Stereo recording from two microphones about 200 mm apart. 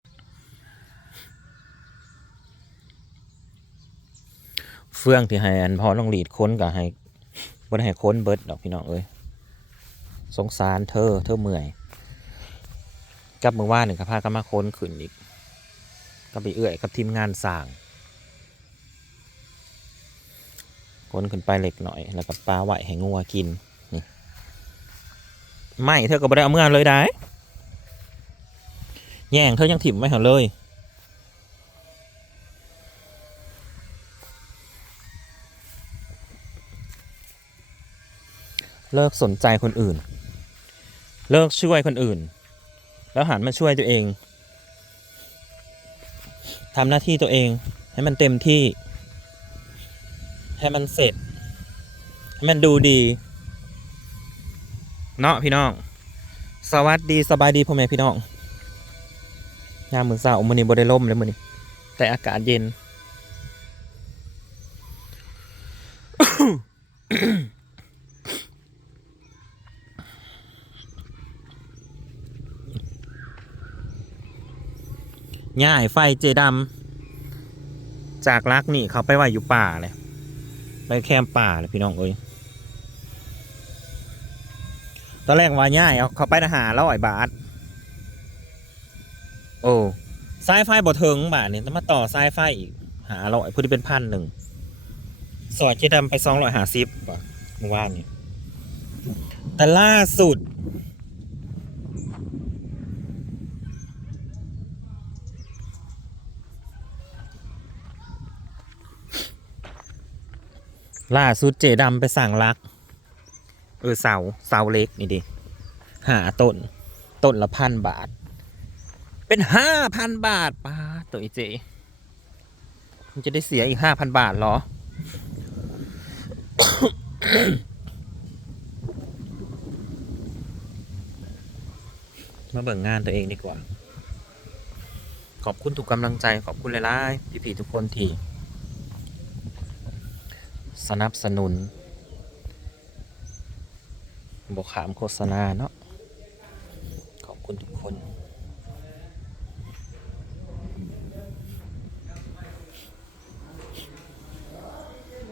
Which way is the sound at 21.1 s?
10° right (ahead or behind).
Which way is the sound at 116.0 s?
55° right (ahead or behind).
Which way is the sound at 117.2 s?
25° right (ahead or behind).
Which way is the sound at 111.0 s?
15° right (ahead or behind).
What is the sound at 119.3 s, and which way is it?
Speech, 10° right (ahead or behind).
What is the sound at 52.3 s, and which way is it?
Speech, 30° right (ahead or behind).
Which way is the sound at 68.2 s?
20° right (ahead or behind).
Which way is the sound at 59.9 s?
20° right (ahead or behind).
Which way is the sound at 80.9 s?
30° right (ahead or behind).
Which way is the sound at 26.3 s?
5° right (ahead or behind).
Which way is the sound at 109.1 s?
20° right (ahead or behind).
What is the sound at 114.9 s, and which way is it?
Speech, 35° right (ahead or behind).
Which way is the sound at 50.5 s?
25° right (ahead or behind).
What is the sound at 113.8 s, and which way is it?
Speech, 10° right (ahead or behind).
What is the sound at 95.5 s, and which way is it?
Speech, 40° right (ahead or behind).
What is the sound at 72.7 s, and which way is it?
Wild animals, 40° right (ahead or behind).